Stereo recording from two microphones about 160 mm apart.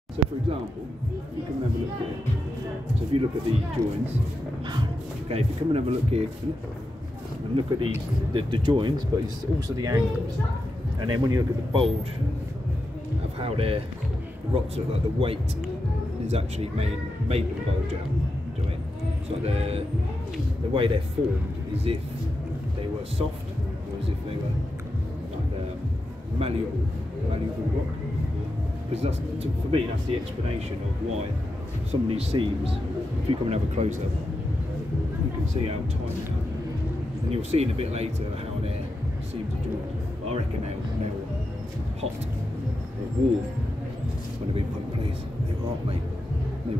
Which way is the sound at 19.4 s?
40° right (ahead or behind).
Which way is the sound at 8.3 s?
30° right (ahead or behind).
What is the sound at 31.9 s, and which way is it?
Speech, 35° right (ahead or behind).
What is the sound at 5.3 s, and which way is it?
Speech, 40° right (ahead or behind).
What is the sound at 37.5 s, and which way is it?
Speech, 40° right (ahead or behind).